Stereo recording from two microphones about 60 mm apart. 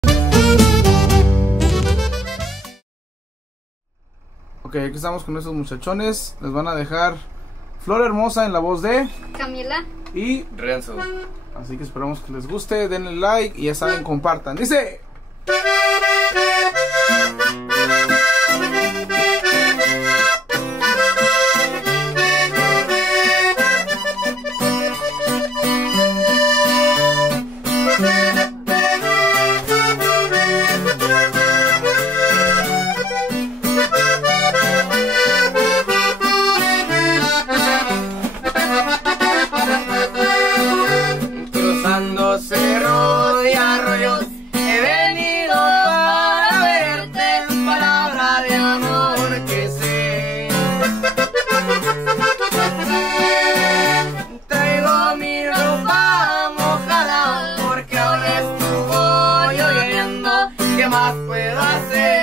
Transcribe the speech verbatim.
Ok, aquí estamos con estos muchachones. Les van a dejar Flor Hermosa en la voz de Camila y Renzo. Así que esperamos que les guste. Denle like y ya saben, compartan. Dice: cerros y arroyos he venido para verte, palabra de amor que sé. Traigo mi ropa mojada porque ahora estuvo lloviendo. ¿Qué más puedo hacer?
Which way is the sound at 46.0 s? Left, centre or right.
Centre.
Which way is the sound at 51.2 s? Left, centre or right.
Centre.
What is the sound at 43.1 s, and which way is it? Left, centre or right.
Music, centre.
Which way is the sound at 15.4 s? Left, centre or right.
Centre.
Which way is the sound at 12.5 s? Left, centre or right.
Centre.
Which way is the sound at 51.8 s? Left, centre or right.
Centre.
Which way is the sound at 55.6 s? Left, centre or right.
Centre.